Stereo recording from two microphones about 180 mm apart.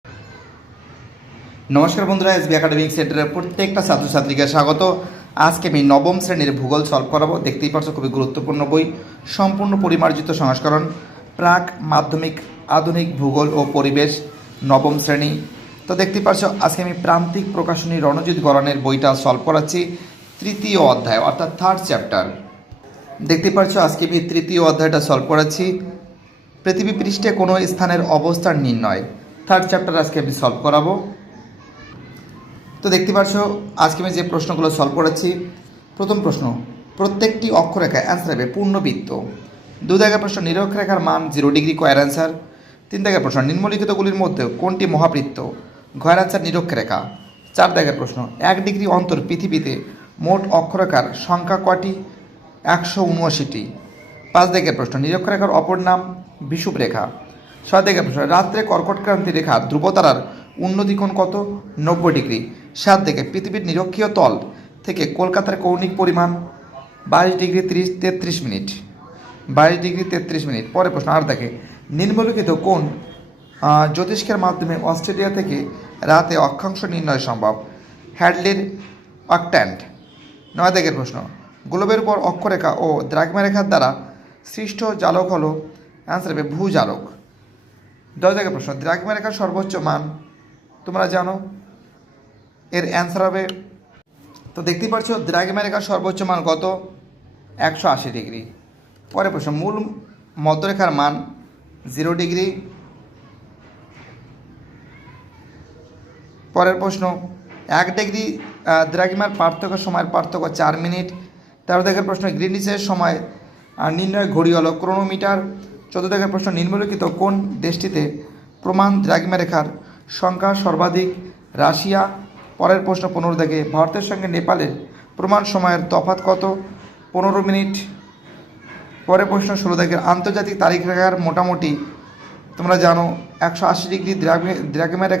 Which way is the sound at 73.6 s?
10° right (ahead or behind).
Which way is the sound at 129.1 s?
10° left (ahead or behind).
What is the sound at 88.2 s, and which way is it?
Speech, 10° left (ahead or behind).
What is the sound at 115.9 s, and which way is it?
A man's voice, 10° left (ahead or behind).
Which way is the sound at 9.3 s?
Centre (ahead or behind).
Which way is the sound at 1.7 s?
10° left (ahead or behind).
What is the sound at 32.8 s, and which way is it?
Speech, 20° left (ahead or behind).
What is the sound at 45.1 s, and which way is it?
A man's voice, 5° left (ahead or behind).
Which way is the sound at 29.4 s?
10° left (ahead or behind).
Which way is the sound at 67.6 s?
10° left (ahead or behind).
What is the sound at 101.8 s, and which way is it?
A man's voice, 10° left (ahead or behind).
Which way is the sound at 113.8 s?
15° left (ahead or behind).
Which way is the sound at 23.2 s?
10° left (ahead or behind).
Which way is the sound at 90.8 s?
10° left (ahead or behind).